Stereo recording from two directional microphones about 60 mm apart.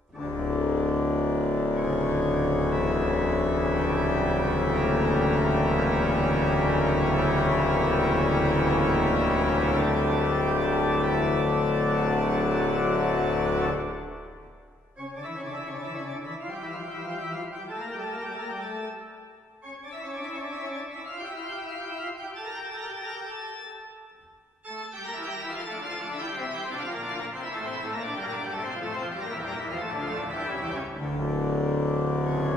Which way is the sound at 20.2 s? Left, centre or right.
Centre.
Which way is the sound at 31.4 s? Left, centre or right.
Left.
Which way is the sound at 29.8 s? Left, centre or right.
Centre.